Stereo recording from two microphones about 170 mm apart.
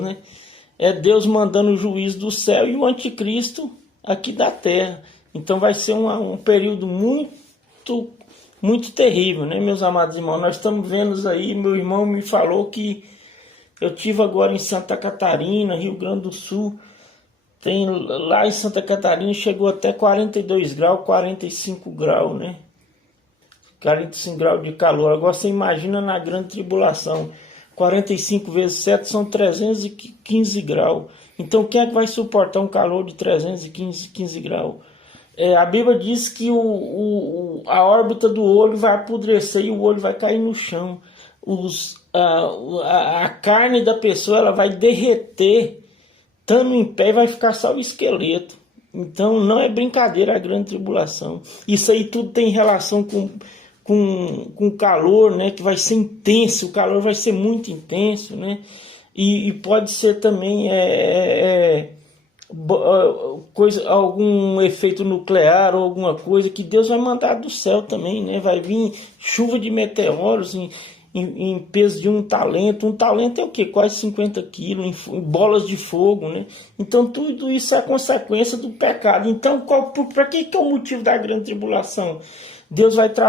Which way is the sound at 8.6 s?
35° left (ahead or behind).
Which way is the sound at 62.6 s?
25° left (ahead or behind).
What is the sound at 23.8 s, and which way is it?
Speech, 30° left (ahead or behind).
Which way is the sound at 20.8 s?
30° left (ahead or behind).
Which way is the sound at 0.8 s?
30° left (ahead or behind).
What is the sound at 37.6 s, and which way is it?
Speech, 30° left (ahead or behind).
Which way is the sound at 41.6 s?
35° left (ahead or behind).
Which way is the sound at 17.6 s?
35° left (ahead or behind).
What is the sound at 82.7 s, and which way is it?
Speech, 30° left (ahead or behind).